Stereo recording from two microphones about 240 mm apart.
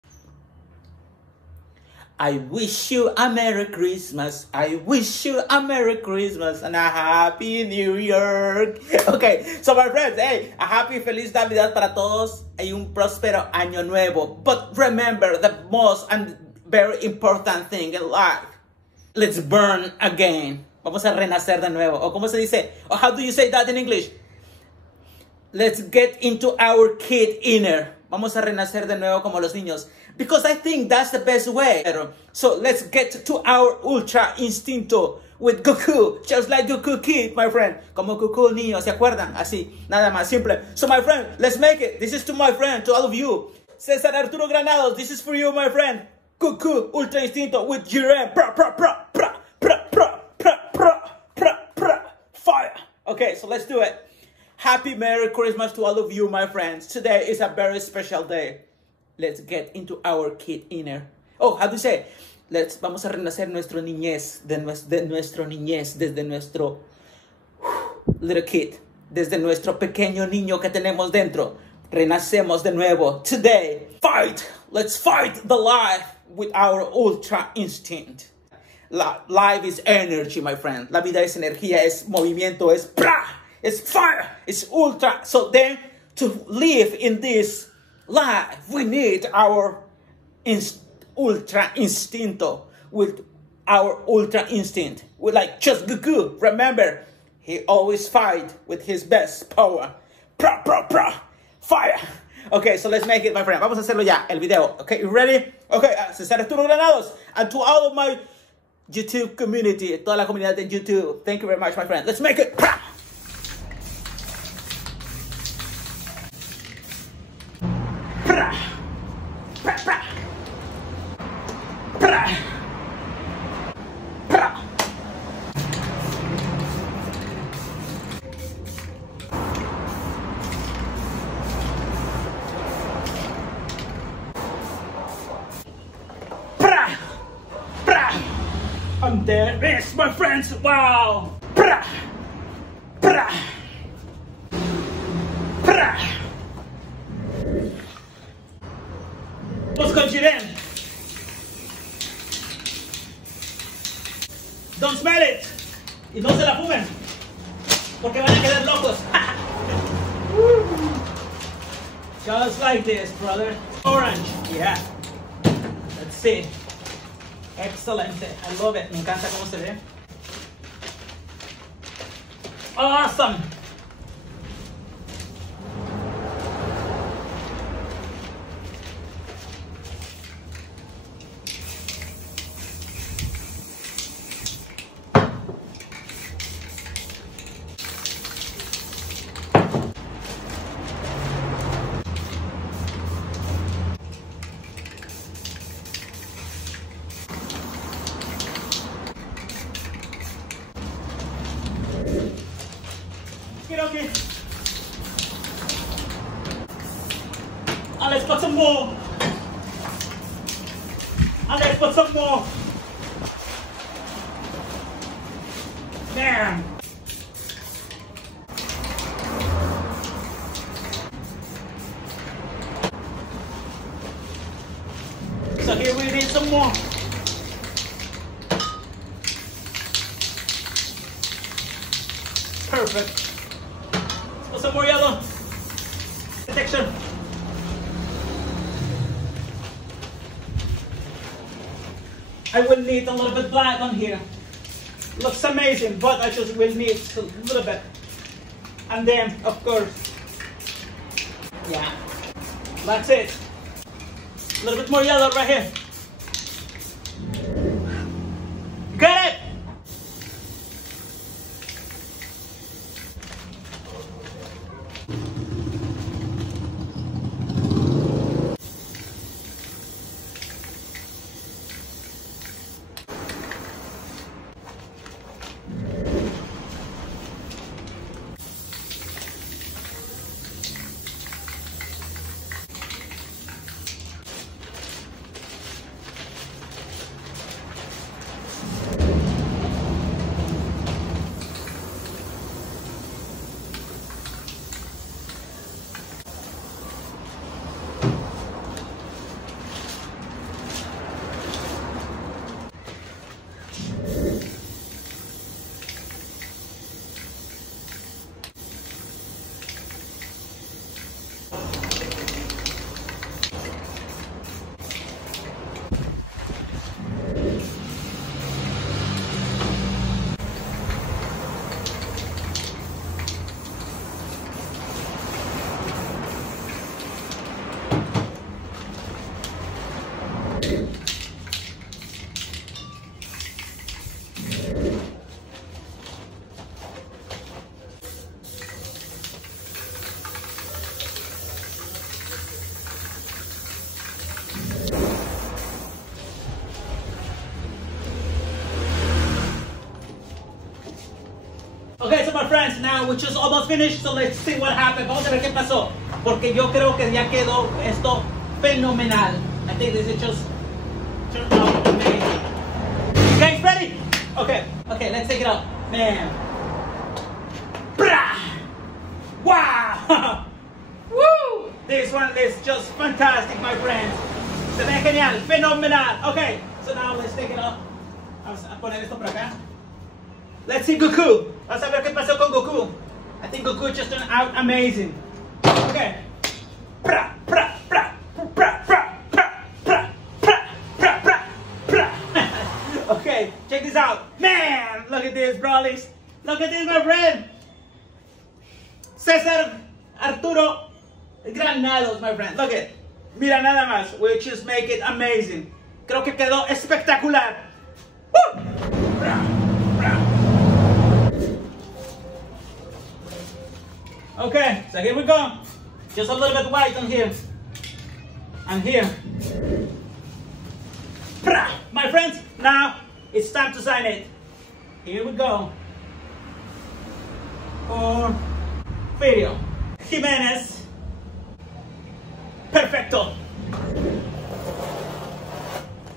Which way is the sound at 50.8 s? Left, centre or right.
Right.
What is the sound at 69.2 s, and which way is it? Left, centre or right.
Speech, centre.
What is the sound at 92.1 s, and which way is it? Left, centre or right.
Speech, centre.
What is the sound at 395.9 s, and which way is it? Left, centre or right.
A man's voice, centre.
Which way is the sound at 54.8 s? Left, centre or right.
Centre.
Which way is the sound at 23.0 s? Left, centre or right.
Centre.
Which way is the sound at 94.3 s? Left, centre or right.
Centre.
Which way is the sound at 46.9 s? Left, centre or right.
Centre.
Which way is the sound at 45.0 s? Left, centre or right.
Centre.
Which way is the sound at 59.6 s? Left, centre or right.
Centre.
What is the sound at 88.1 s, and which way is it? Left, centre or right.
Speech, centre.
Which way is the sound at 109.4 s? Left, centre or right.
Centre.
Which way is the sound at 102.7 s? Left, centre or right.
Centre.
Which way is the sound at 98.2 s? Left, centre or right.
Centre.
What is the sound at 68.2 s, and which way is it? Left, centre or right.
A man's voice, centre.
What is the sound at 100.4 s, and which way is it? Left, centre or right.
Speech, right.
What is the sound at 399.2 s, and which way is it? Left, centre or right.
A man's voice, centre.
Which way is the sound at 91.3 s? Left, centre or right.
Centre.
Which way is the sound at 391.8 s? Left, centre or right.
Centre.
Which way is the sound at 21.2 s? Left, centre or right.
Centre.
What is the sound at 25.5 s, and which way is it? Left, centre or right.
Speech, centre.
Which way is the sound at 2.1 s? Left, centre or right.
Centre.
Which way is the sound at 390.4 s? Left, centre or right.
Centre.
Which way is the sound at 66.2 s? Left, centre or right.
Right.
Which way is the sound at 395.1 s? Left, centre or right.
Centre.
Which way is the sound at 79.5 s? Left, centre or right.
Centre.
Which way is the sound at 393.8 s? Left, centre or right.
Centre.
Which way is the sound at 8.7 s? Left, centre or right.
Centre.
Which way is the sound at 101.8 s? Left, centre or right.
Centre.